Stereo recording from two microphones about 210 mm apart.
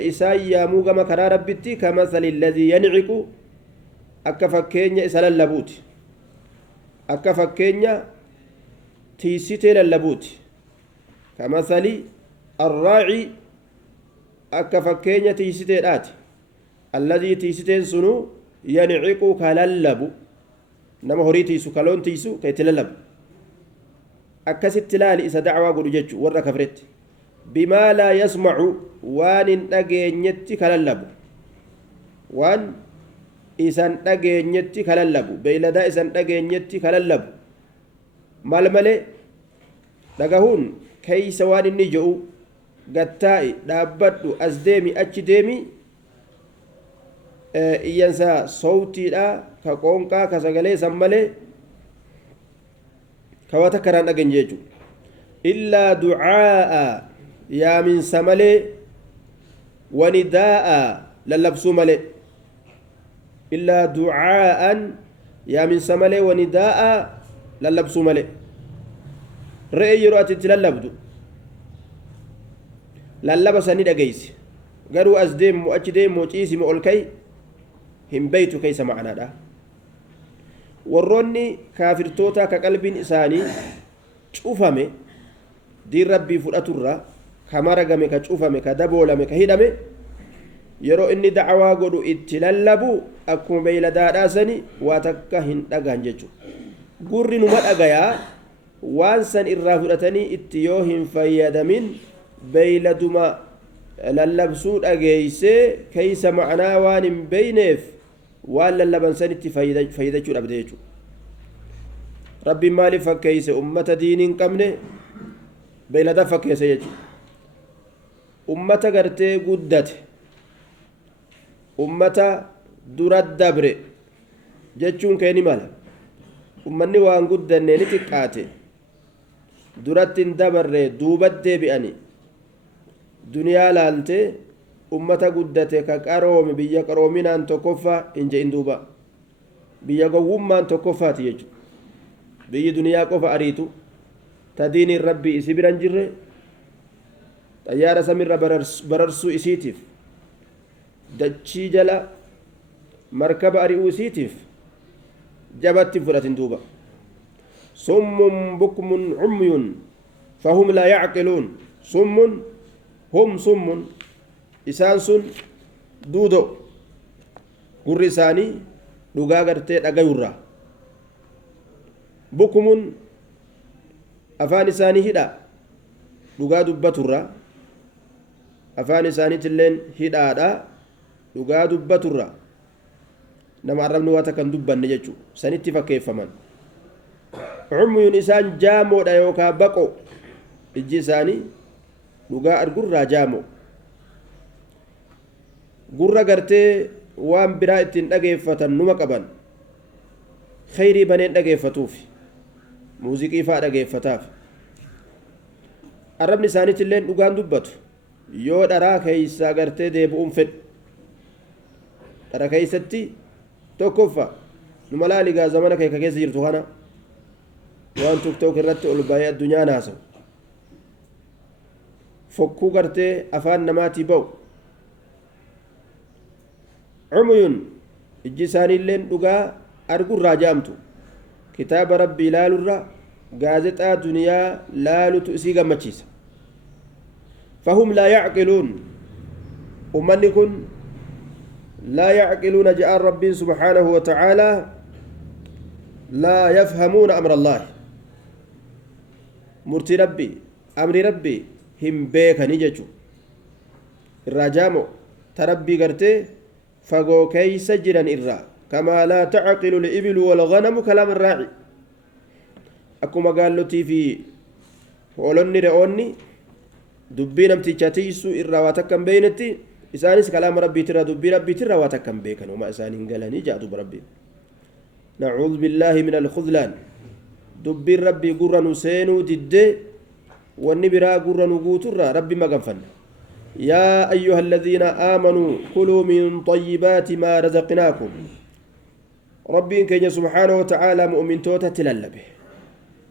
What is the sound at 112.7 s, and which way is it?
A man's voice, 35° right (ahead or behind).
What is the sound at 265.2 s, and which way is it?
Speech, 40° right (ahead or behind).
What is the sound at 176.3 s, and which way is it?
Speech, 35° right (ahead or behind).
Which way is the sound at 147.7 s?
35° right (ahead or behind).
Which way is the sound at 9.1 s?
35° right (ahead or behind).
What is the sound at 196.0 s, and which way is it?
A man's voice, 40° right (ahead or behind).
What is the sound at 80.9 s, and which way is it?
Speech, 35° right (ahead or behind).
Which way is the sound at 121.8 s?
35° right (ahead or behind).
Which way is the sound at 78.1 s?
35° right (ahead or behind).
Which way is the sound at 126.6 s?
35° right (ahead or behind).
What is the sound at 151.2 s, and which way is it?
A man's voice, 35° right (ahead or behind).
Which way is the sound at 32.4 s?
35° right (ahead or behind).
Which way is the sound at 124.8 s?
35° right (ahead or behind).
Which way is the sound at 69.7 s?
35° right (ahead or behind).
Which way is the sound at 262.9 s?
35° right (ahead or behind).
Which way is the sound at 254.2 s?
40° right (ahead or behind).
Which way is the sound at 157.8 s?
35° right (ahead or behind).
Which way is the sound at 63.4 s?
35° right (ahead or behind).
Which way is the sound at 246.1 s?
40° right (ahead or behind).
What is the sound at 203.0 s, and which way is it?
A man's voice, 35° right (ahead or behind).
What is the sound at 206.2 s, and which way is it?
A man's voice, 35° right (ahead or behind).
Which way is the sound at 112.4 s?
35° right (ahead or behind).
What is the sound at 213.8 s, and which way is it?
A man's voice, 35° right (ahead or behind).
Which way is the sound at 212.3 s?
35° right (ahead or behind).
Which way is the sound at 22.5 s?
35° right (ahead or behind).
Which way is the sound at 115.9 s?
35° right (ahead or behind).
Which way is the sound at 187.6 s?
40° right (ahead or behind).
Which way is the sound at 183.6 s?
35° right (ahead or behind).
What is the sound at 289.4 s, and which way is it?
A man's voice, 40° right (ahead or behind).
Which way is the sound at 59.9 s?
35° right (ahead or behind).